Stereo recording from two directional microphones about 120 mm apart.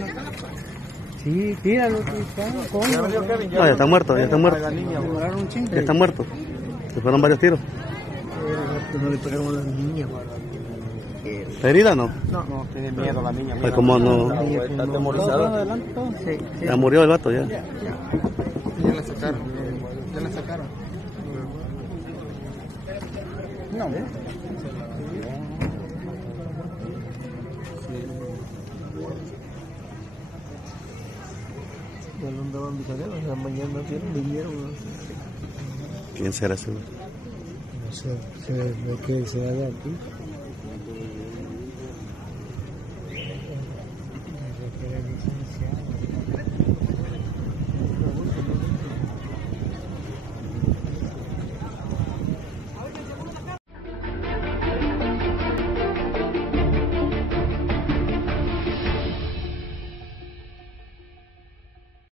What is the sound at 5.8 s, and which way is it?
A man's voice, 25° left (ahead or behind).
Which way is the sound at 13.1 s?
30° right (ahead or behind).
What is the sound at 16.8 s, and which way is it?
A man's voice, centre (ahead or behind).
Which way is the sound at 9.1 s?
Centre (ahead or behind).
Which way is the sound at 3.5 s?
20° left (ahead or behind).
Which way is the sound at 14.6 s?
20° right (ahead or behind).